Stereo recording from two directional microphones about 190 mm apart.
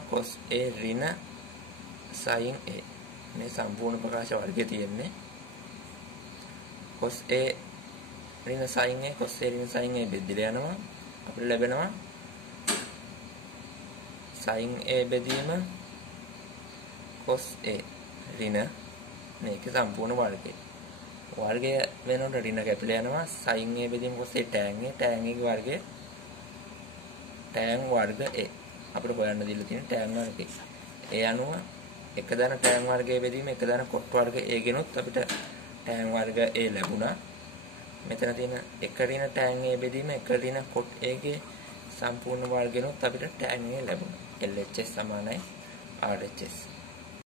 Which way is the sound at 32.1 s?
60° right (ahead or behind).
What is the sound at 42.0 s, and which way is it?
A man's voice, 60° right (ahead or behind).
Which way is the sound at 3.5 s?
55° right (ahead or behind).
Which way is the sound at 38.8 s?
60° right (ahead or behind).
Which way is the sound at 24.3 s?
55° right (ahead or behind).